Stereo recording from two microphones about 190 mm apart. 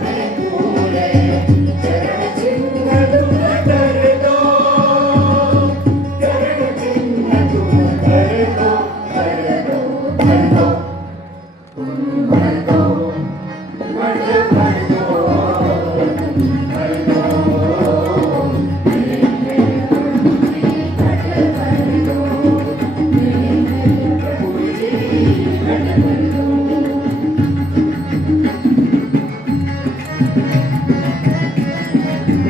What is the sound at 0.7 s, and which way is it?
Music, 40° right (ahead or behind).